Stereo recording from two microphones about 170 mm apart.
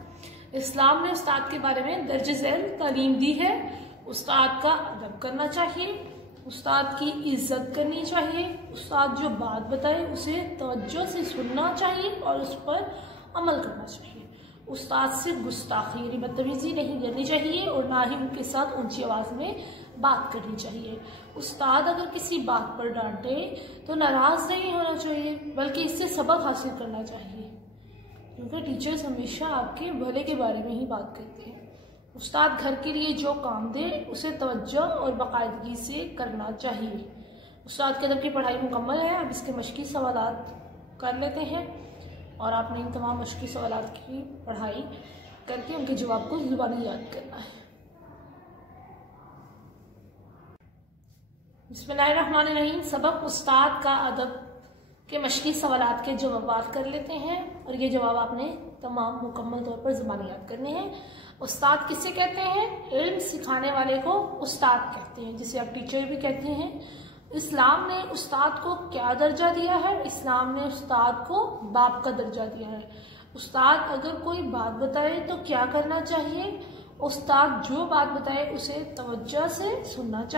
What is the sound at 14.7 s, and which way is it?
A woman's voice, 30° right (ahead or behind).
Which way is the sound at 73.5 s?
30° right (ahead or behind).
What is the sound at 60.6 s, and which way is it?
A woman's voice, 30° right (ahead or behind).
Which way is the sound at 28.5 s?
30° right (ahead or behind).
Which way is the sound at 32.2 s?
25° right (ahead or behind).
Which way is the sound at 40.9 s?
30° right (ahead or behind).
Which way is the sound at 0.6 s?
35° right (ahead or behind).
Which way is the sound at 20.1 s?
30° right (ahead or behind).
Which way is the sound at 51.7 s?
30° right (ahead or behind).